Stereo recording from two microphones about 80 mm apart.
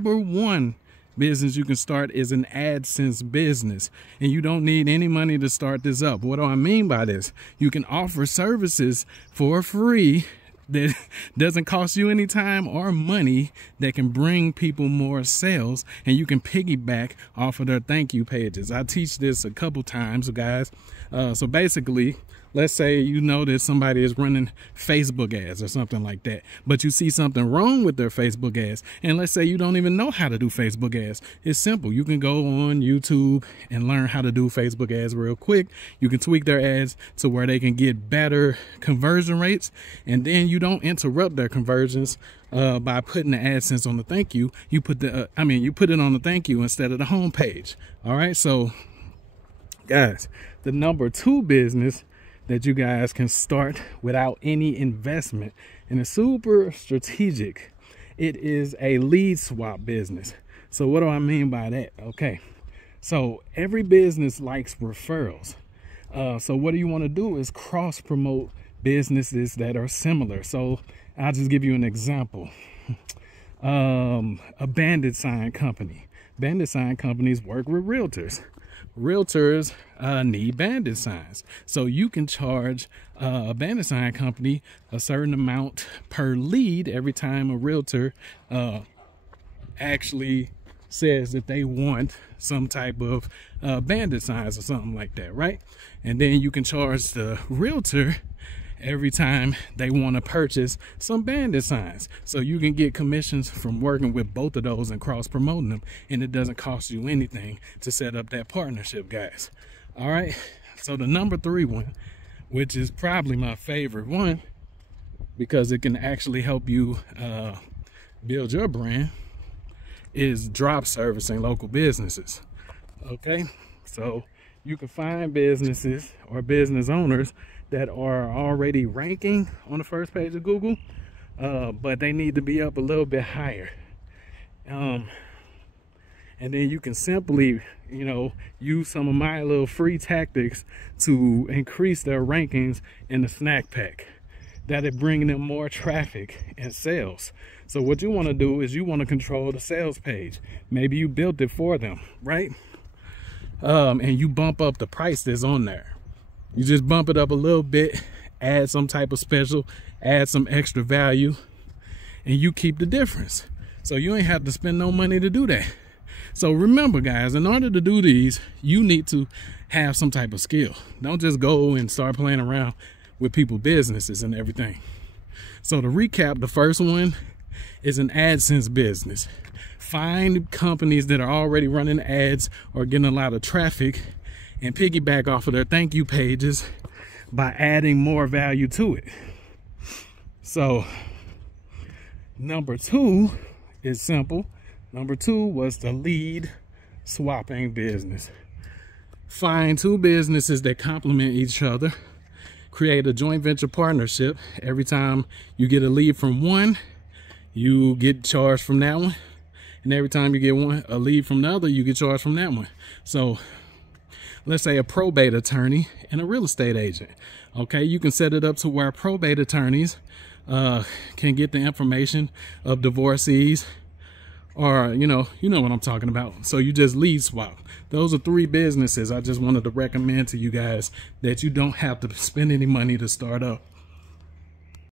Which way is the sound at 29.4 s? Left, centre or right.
Right.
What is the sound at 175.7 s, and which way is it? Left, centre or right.
Speech, right.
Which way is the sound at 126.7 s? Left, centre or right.
Right.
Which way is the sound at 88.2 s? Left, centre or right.
Centre.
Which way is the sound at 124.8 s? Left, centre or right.
Centre.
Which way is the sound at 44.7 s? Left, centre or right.
Right.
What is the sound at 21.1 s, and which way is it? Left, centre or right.
Speech, right.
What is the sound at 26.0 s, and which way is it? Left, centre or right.
Speech, right.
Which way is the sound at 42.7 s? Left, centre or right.
Right.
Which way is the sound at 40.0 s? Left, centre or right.
Right.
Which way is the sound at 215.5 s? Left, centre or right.
Right.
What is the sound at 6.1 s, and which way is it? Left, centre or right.
Speech, right.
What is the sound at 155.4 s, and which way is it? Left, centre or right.
Speech, right.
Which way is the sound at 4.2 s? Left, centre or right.
Centre.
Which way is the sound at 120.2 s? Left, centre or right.
Centre.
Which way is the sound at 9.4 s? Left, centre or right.
Right.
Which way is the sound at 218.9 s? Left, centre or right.
Right.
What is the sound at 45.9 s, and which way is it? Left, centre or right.
Speech, right.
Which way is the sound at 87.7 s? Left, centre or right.
Right.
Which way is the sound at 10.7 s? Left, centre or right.
Centre.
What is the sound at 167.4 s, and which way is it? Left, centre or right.
Speech, right.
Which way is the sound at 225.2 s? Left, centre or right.
Right.